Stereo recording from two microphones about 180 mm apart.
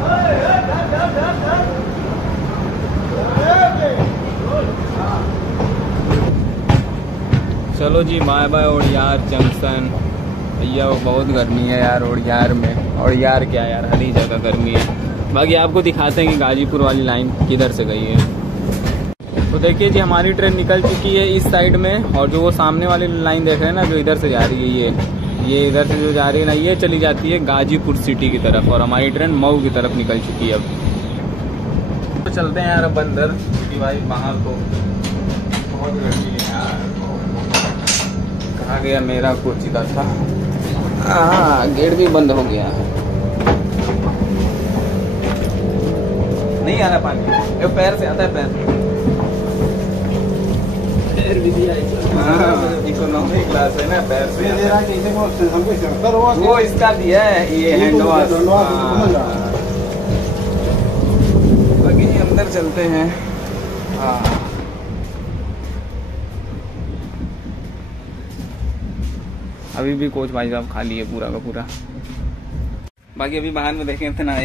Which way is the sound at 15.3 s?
40° right (ahead or behind).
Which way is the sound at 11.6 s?
20° right (ahead or behind).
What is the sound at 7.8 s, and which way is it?
Speech, 35° right (ahead or behind).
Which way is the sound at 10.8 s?
35° right (ahead or behind).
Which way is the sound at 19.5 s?
25° right (ahead or behind).